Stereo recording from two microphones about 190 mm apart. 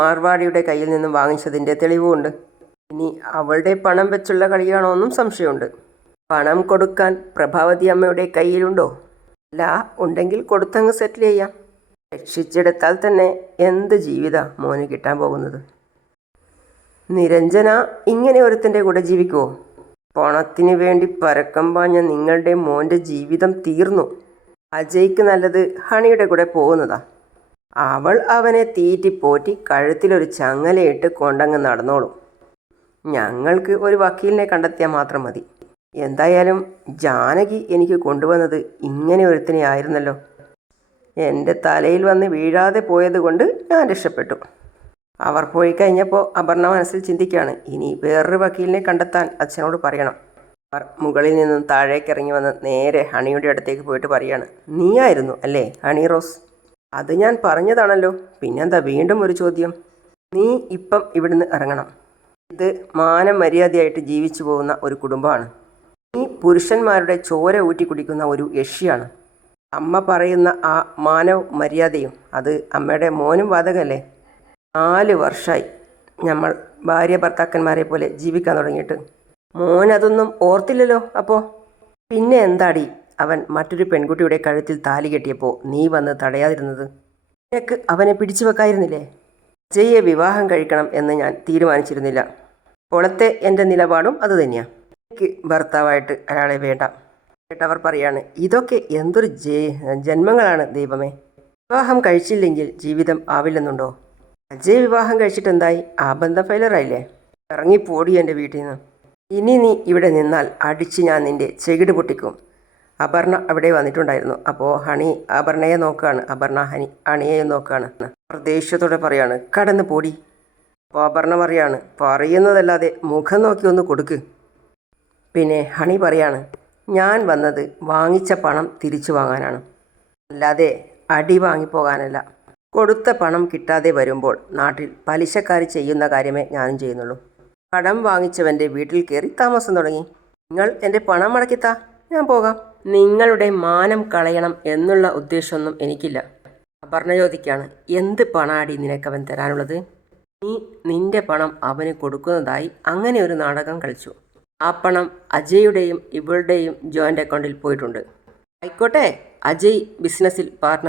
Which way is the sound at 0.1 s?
15° right (ahead or behind).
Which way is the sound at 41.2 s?
10° right (ahead or behind).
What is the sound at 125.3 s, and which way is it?
Speech, 20° right (ahead or behind).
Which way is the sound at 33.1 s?
15° right (ahead or behind).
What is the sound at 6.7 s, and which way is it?
Speech, 20° right (ahead or behind).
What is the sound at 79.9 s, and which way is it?
Speech, 20° right (ahead or behind).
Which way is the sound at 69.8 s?
15° right (ahead or behind).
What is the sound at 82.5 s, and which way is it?
Speech, 20° right (ahead or behind).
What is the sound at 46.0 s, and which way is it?
Speech, 15° right (ahead or behind).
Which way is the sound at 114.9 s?
20° right (ahead or behind).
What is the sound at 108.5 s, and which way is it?
A woman's voice, 20° right (ahead or behind).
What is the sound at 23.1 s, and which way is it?
Speech, 15° right (ahead or behind).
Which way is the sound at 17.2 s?
15° right (ahead or behind).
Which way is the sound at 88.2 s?
15° right (ahead or behind).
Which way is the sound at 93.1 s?
15° right (ahead or behind).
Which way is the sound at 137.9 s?
15° right (ahead or behind).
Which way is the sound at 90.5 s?
15° right (ahead or behind).